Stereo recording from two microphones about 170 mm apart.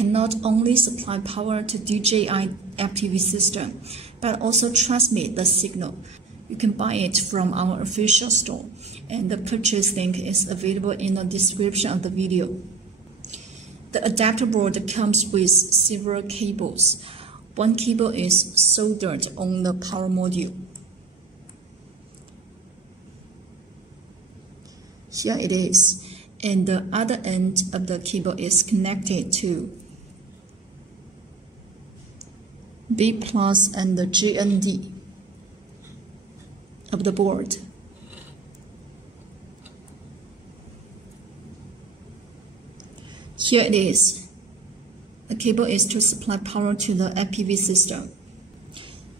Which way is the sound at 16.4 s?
40° right (ahead or behind).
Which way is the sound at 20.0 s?
35° right (ahead or behind).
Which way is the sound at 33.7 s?
25° right (ahead or behind).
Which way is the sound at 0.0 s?
35° right (ahead or behind).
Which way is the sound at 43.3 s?
30° right (ahead or behind).